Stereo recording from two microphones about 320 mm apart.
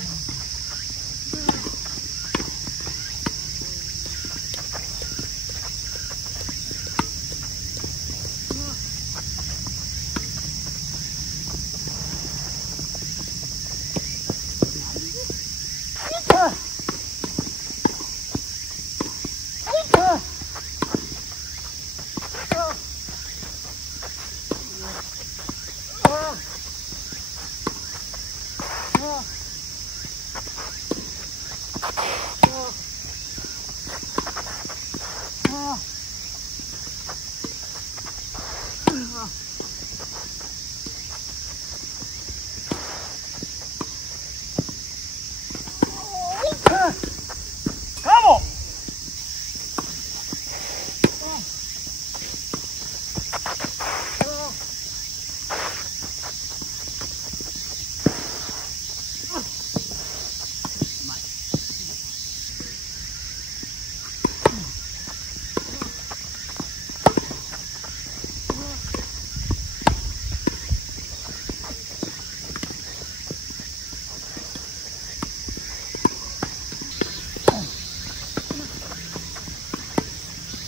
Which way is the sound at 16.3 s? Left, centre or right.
Centre.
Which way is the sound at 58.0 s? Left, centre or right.
Centre.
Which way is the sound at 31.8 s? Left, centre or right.
Centre.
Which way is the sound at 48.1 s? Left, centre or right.
Centre.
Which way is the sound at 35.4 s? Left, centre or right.
Centre.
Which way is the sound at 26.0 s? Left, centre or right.
Centre.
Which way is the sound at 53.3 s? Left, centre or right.
Centre.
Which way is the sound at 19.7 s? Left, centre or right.
Centre.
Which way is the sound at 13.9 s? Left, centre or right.
Right.